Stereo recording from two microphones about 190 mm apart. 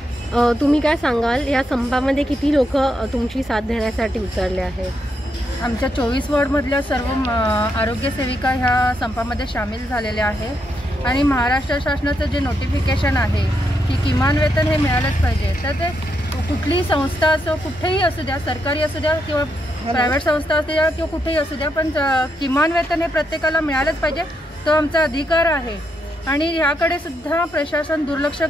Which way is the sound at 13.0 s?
10° left (ahead or behind).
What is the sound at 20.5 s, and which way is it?
Speech, 25° left (ahead or behind).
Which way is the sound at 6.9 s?
25° left (ahead or behind).